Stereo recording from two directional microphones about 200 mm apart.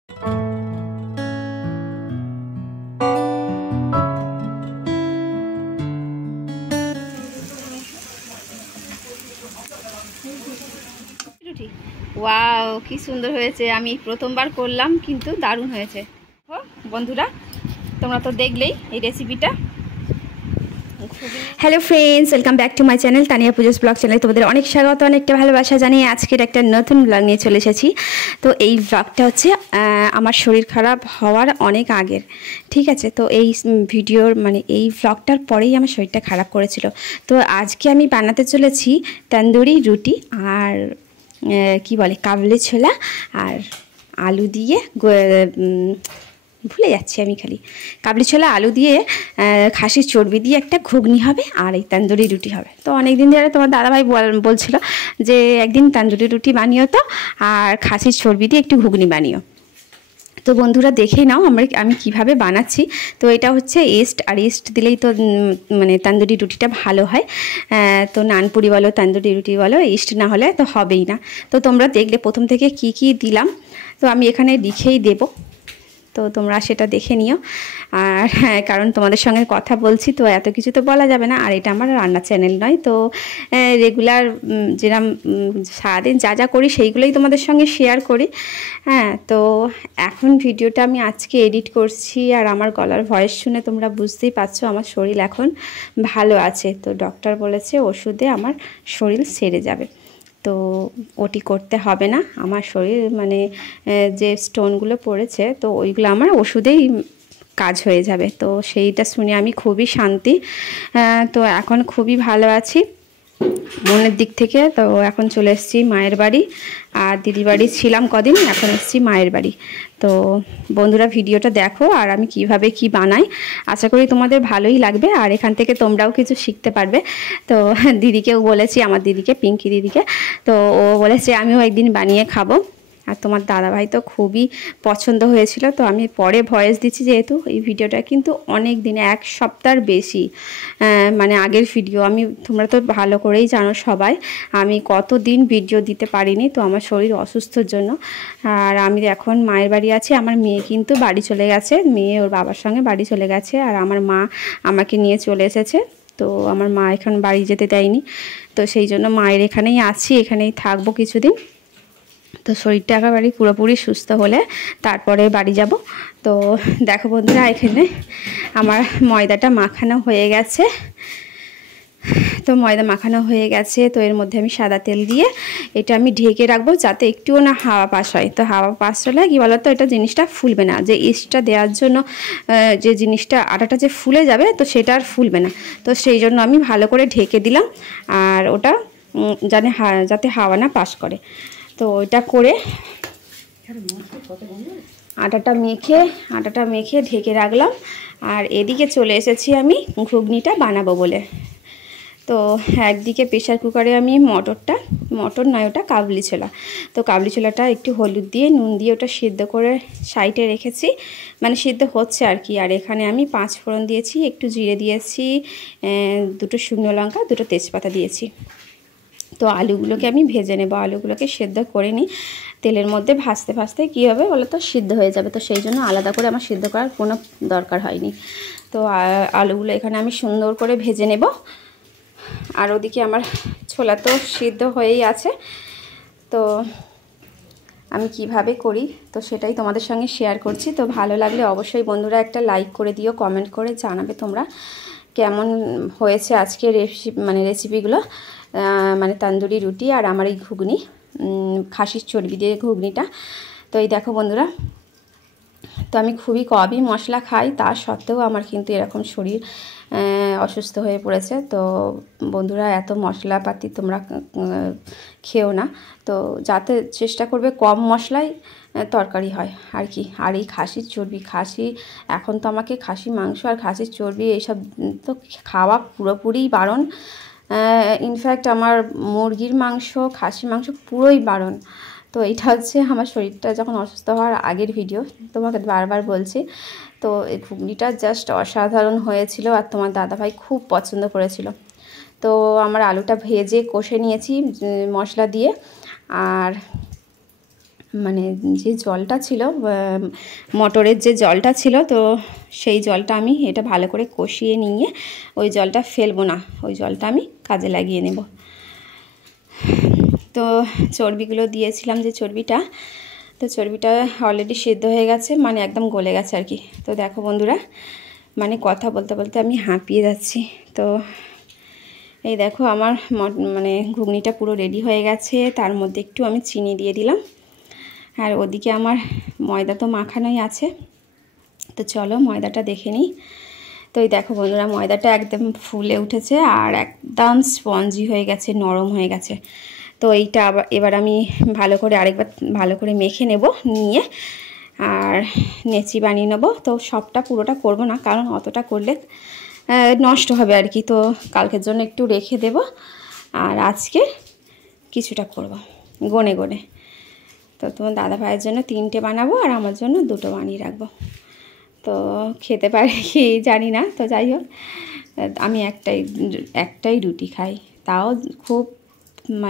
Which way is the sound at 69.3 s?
40° left (ahead or behind).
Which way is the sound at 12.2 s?
5° left (ahead or behind).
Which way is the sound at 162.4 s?
35° left (ahead or behind).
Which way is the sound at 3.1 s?
Centre (ahead or behind).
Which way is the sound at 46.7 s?
40° left (ahead or behind).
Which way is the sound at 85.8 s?
40° left (ahead or behind).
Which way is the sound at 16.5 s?
5° left (ahead or behind).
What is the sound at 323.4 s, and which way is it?
Speech, 30° left (ahead or behind).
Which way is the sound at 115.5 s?
40° left (ahead or behind).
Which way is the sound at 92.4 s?
35° left (ahead or behind).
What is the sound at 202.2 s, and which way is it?
Speech, 35° left (ahead or behind).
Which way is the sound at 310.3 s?
35° left (ahead or behind).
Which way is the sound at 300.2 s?
35° left (ahead or behind).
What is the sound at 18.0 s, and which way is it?
A woman's voice, 5° left (ahead or behind).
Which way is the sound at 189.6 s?
40° left (ahead or behind).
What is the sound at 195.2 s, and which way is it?
Speech, 30° left (ahead or behind).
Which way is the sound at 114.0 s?
40° left (ahead or behind).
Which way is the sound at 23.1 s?
50° left (ahead or behind).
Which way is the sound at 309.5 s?
35° left (ahead or behind).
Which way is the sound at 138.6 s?
40° left (ahead or behind).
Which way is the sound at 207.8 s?
30° left (ahead or behind).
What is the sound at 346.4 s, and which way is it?
Speech, 30° left (ahead or behind).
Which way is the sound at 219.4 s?
30° left (ahead or behind).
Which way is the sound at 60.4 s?
40° left (ahead or behind).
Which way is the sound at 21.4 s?
50° left (ahead or behind).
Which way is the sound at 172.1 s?
50° left (ahead or behind).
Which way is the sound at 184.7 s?
40° left (ahead or behind).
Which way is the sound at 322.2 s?
35° left (ahead or behind).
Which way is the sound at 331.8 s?
30° left (ahead or behind).